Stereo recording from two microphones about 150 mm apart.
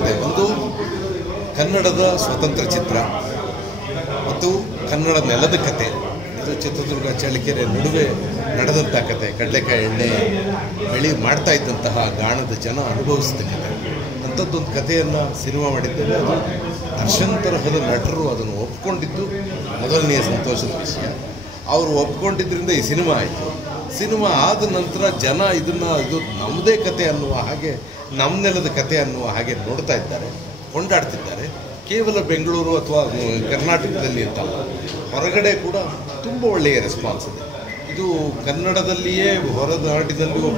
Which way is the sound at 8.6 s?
25° right (ahead or behind).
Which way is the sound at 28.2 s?
25° right (ahead or behind).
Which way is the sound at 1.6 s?
20° right (ahead or behind).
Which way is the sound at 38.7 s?
25° right (ahead or behind).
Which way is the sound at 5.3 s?
25° right (ahead or behind).